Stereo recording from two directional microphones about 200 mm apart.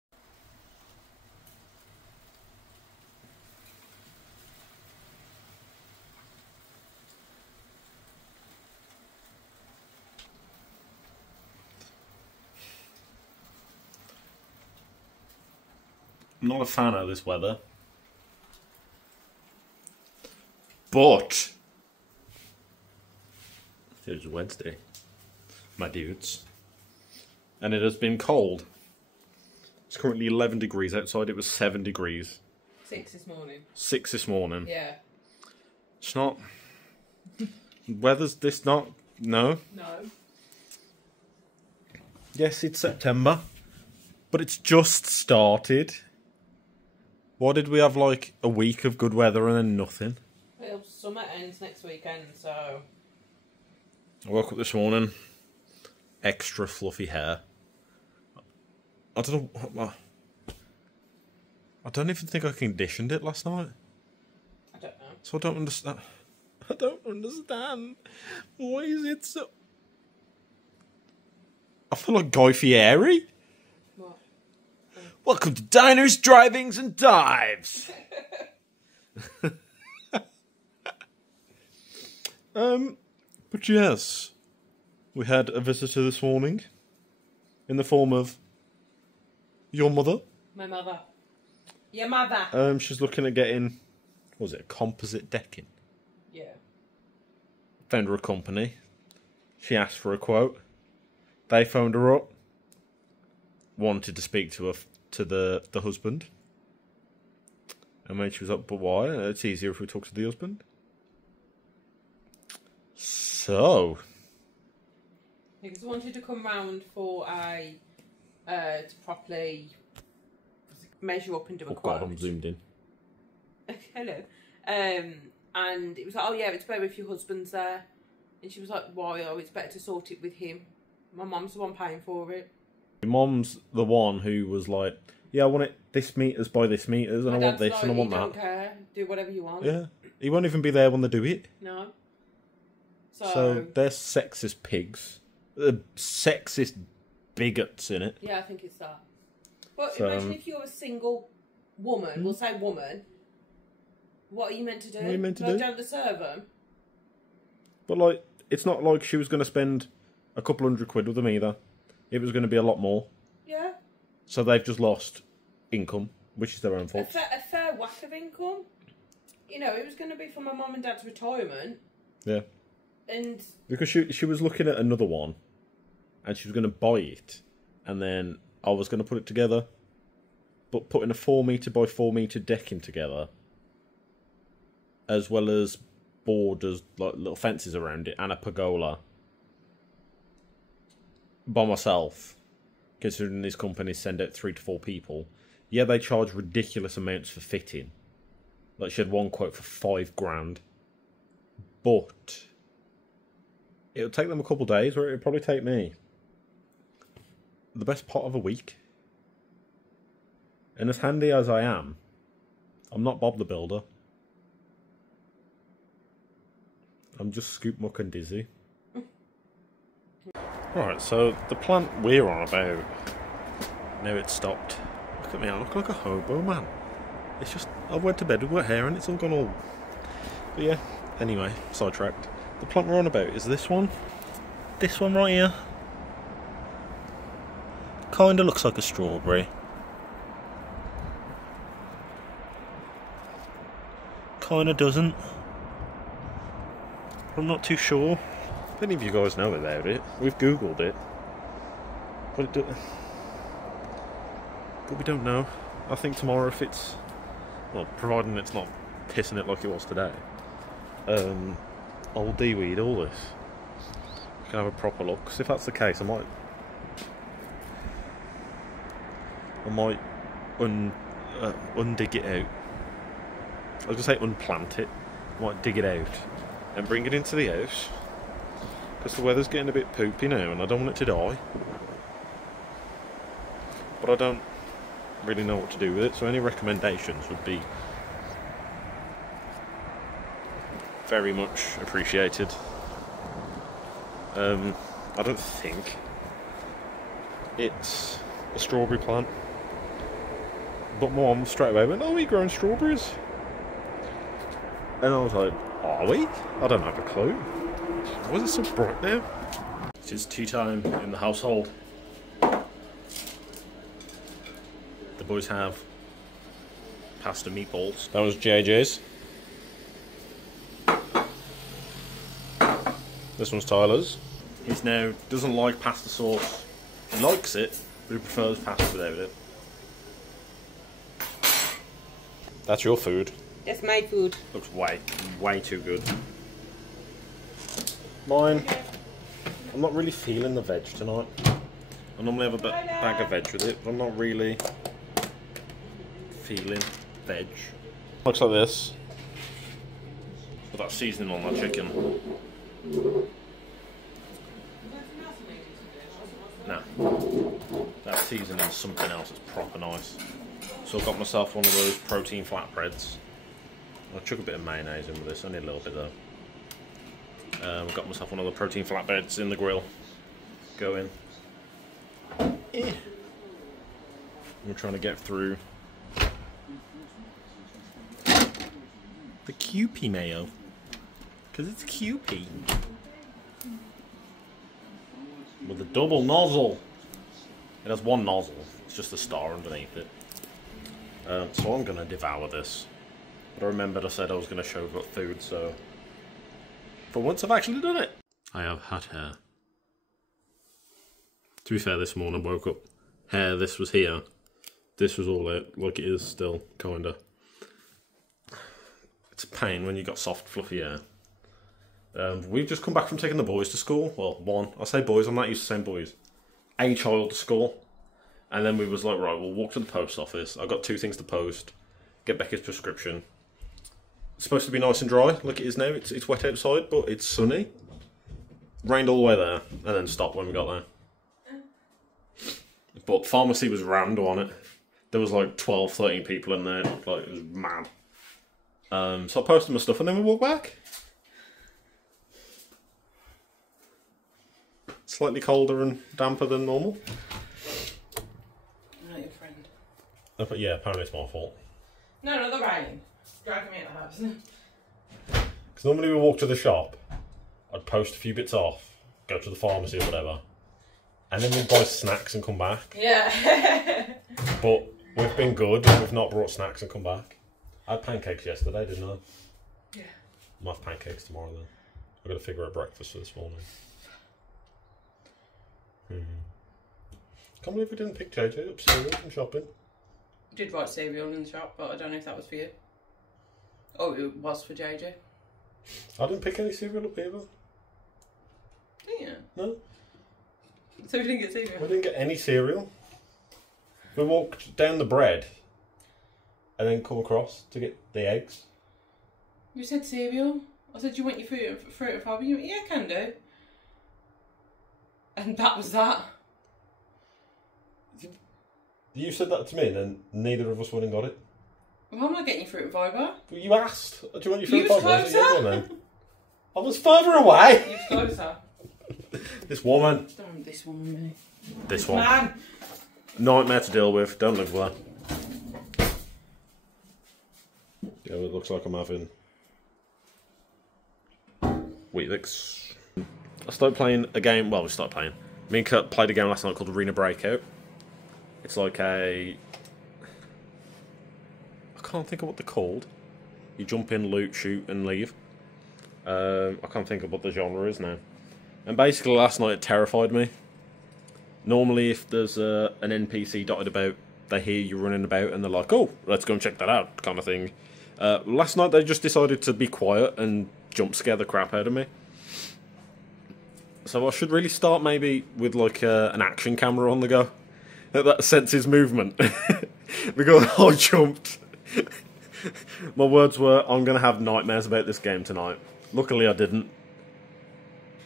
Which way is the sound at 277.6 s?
5° left (ahead or behind).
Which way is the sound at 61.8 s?
5° left (ahead or behind).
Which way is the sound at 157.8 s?
5° left (ahead or behind).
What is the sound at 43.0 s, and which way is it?
Speech, centre (ahead or behind).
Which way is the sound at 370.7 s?
5° left (ahead or behind).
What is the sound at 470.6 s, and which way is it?
Speech, 10° left (ahead or behind).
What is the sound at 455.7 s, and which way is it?
Speech, 5° left (ahead or behind).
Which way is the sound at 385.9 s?
10° left (ahead or behind).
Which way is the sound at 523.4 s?
10° left (ahead or behind).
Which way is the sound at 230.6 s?
Centre (ahead or behind).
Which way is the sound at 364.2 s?
10° left (ahead or behind).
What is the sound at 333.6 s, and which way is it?
Speech, 45° left (ahead or behind).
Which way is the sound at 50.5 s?
30° right (ahead or behind).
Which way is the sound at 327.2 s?
Centre (ahead or behind).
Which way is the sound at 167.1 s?
35° right (ahead or behind).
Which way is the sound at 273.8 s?
5° left (ahead or behind).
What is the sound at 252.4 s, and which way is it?
Speech, 15° left (ahead or behind).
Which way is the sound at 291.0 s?
5° left (ahead or behind).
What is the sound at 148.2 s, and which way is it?
A man's voice, 35° right (ahead or behind).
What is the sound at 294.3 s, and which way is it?
Speech, 5° left (ahead or behind).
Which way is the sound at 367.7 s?
Centre (ahead or behind).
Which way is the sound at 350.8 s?
5° left (ahead or behind).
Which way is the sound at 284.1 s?
5° left (ahead or behind).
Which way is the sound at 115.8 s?
35° right (ahead or behind).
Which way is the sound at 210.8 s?
10° left (ahead or behind).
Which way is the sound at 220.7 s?
5° left (ahead or behind).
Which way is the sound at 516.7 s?
5° left (ahead or behind).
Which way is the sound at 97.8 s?
5° left (ahead or behind).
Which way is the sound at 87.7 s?
10° left (ahead or behind).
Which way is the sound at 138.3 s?
30° right (ahead or behind).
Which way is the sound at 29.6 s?
10° left (ahead or behind).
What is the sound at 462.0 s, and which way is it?
Speech, 5° left (ahead or behind).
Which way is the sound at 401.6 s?
Centre (ahead or behind).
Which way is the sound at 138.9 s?
30° right (ahead or behind).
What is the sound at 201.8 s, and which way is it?
Speech, 5° left (ahead or behind).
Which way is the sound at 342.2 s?
Centre (ahead or behind).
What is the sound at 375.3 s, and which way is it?
Speech, centre (ahead or behind).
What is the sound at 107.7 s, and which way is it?
Speech, 5° left (ahead or behind).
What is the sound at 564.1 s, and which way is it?
Speech, centre (ahead or behind).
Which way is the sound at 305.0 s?
10° left (ahead or behind).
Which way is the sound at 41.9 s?
15° left (ahead or behind).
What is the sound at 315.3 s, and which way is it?
Speech, centre (ahead or behind).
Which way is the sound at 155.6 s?
40° right (ahead or behind).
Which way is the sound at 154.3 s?
40° right (ahead or behind).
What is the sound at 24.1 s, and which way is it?
Speech, centre (ahead or behind).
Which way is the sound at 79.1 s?
5° left (ahead or behind).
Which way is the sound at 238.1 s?
5° right (ahead or behind).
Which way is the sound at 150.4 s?
40° right (ahead or behind).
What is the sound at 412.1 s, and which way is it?
Speech, 10° left (ahead or behind).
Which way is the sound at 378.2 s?
55° left (ahead or behind).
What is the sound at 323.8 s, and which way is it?
A man's voice, 5° left (ahead or behind).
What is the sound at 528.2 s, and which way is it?
Speech, 15° left (ahead or behind).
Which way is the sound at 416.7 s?
5° left (ahead or behind).